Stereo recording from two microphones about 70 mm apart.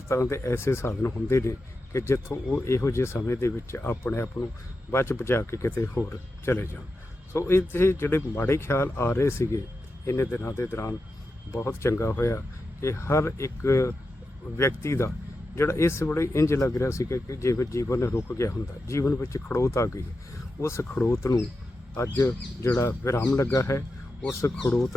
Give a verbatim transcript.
ਤਰ੍ਹਾਂ ਦੇ ਐਸੇ ਸਾਧਨ ਹੁੰਦੇ ਨੇ ਕਿ ਜਿੱਥੋਂ ਉਹ ਇਹੋ ਜਿਹੇ ਸਮੇਂ ਦੇ ਵਿੱਚ ਆਪਣੇ ਆਪ ਨੂੰ ਬਚ ਬਚਾ ਕੇ ਕਿਤੇ ਹੋਰ ਚਲੇ ਜਾਣ। ਸੋ ਇੱਥੇ ਜਿਹੜੇ ਮਾੜੇ ਖਿਆਲ ਆ ਰਹੇ ਸੀਗੇ ਇੰਨੇ ਦਿਨਾਂ ਦੇ ਦੌਰਾਨ, ਬਹੁਤ ਚੰਗਾ ਹੋਇਆ ਕਿ ਹਰ ਇੱਕ ਵਿਅਕਤੀ ਦਾ ਜਿਹੜਾ ਇਸ ਵੇਲੇ ਇੰਝ ਲੱਗ ਰਿਹਾ ਸੀ ਕਿ ਜਿਵੇਂ ਜੀਵਨ ਰੁਕ ਗਿਆ ਹੁੰਦਾ, ਜੀਵਨ ਵਿੱਚ ਖੜੋਤ ਆ ਗਈ। ਉਸ ਖੜੋਤ ਨੂੰ ਅੱਜ ਜਿਹੜਾ ਵਿਰਾਮ ਲੱਗਾ ਹੈ, ਉਸ ਖੜੋਤ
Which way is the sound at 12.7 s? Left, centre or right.
Left.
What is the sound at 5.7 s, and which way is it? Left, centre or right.
A man's voice, left.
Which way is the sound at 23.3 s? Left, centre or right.
Left.